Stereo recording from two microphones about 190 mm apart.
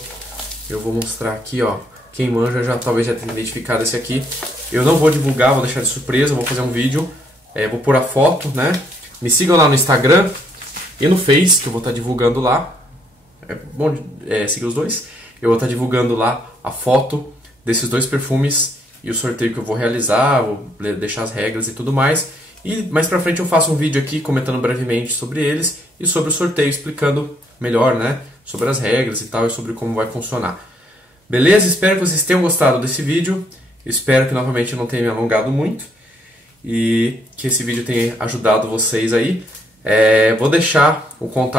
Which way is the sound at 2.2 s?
10° right (ahead or behind).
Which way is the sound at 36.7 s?
5° right (ahead or behind).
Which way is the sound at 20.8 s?
5° right (ahead or behind).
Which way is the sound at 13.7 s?
5° right (ahead or behind).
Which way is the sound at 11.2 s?
20° right (ahead or behind).